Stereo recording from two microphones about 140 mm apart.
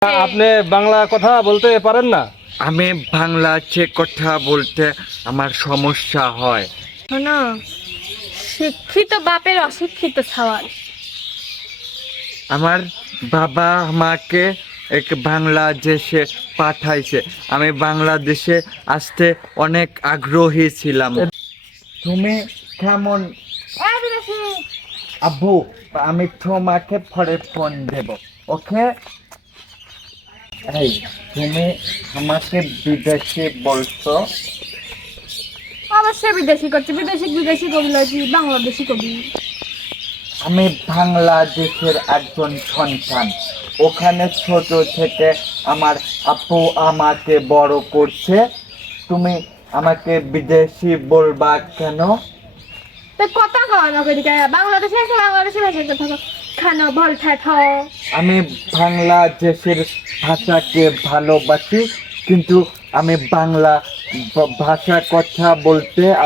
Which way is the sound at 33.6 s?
5° left (ahead or behind).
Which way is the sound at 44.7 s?
20° right (ahead or behind).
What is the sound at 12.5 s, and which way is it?
Speech, 5° right (ahead or behind).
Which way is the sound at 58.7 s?
15° right (ahead or behind).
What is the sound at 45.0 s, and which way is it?
Speech, 5° right (ahead or behind).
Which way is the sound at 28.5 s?
5° right (ahead or behind).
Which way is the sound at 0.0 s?
5° left (ahead or behind).